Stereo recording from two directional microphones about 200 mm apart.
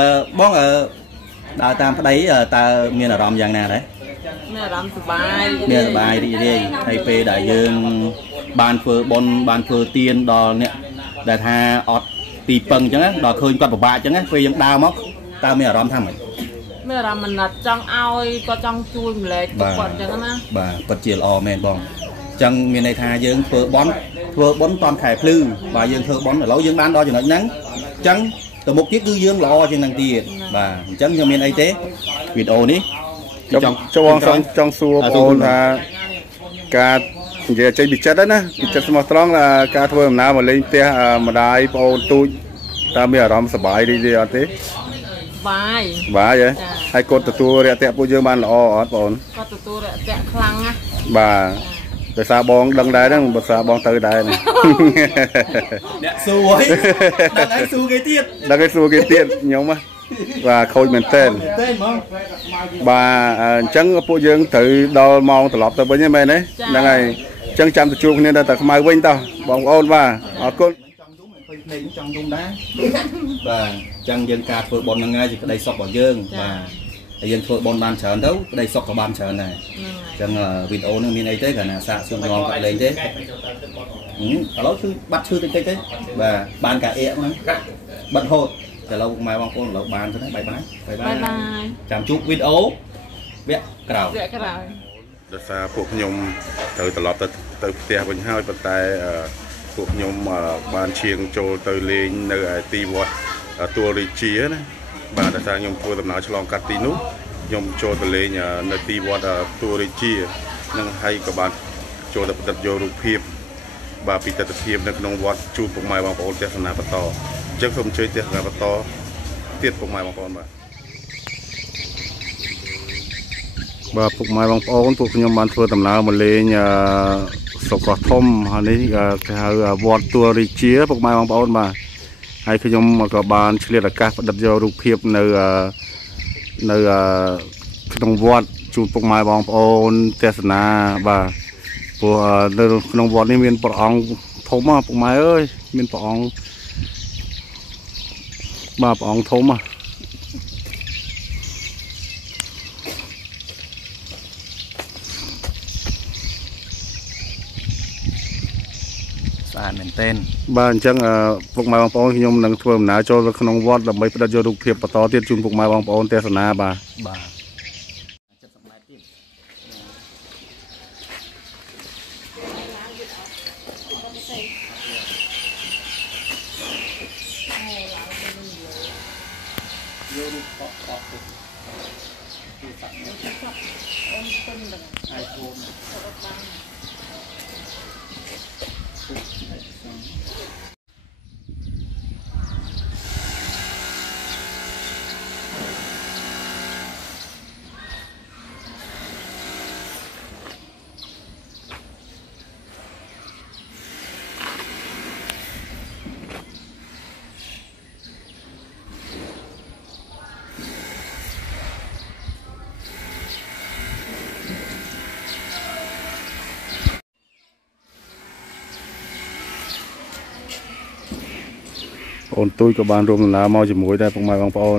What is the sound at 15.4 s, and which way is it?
Speech, 50° left (ahead or behind).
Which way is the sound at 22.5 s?
55° left (ahead or behind).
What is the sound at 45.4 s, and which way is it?
Speech, 5° right (ahead or behind).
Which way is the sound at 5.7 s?
50° left (ahead or behind).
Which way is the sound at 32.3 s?
45° left (ahead or behind).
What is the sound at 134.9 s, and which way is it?
Speech, centre (ahead or behind).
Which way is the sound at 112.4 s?
10° right (ahead or behind).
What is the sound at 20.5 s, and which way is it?
Speech, 60° left (ahead or behind).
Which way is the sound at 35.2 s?
10° right (ahead or behind).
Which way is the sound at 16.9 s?
5° right (ahead or behind).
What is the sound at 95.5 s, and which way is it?
Speech, 10° right (ahead or behind).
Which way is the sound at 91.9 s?
45° left (ahead or behind).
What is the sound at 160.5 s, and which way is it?
Speech, centre (ahead or behind).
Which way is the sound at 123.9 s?
Centre (ahead or behind).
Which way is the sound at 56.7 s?
5° right (ahead or behind).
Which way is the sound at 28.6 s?
60° left (ahead or behind).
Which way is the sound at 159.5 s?
20° left (ahead or behind).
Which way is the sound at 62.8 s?
10° right (ahead or behind).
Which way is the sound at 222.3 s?
Centre (ahead or behind).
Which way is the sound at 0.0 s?
50° left (ahead or behind).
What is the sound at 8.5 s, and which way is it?
A man's voice, 40° left (ahead or behind).